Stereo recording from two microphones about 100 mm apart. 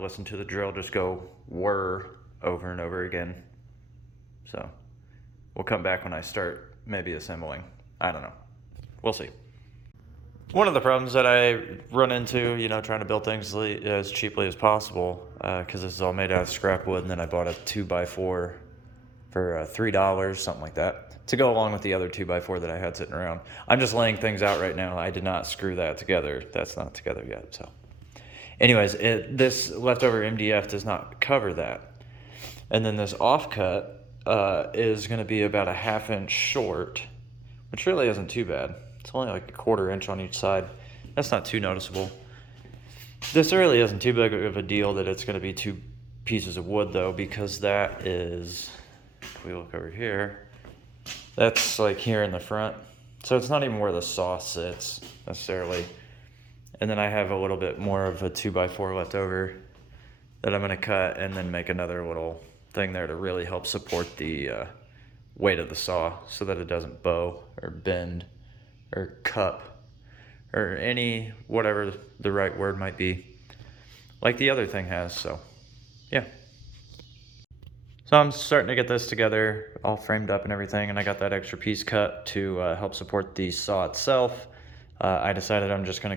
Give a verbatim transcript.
listen to the drill just go whir over and over again. So we'll come back when I start maybe assembling. I don't know. We'll see. One of the problems that I run into, you know, trying to build things as cheaply as possible, because uh, this is all made out of scrap wood, and then I bought a two by four for uh, three dollars, something like that, to go along with the other two by four that I had sitting around. I'm just laying things out right now. I did not screw that together. That's not together yet. So anyways, it, this leftover M D F does not cover that. And then this offcut uh, is going to be about a half inch short, which really isn't too bad. It's only like a quarter inch on each side. That's not too noticeable. This really isn't too big of a deal that it's going to be two pieces of wood though, because that is, if we look over here, that's like here in the front. So it's not even where the saw sits necessarily. And then I have a little bit more of a two by four left over that I'm going to cut and then make another little thing there to really help support the uh, weight of the saw so that it doesn't bow or bend or cup or any, whatever the right word might be, like the other thing has. So yeah. So I'm starting to get this together, all framed up and everything, and I got that extra piece cut to uh, help support the saw itself. Uh, I decided I'm just going to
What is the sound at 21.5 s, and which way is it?
A man's voice, 40° left (ahead or behind).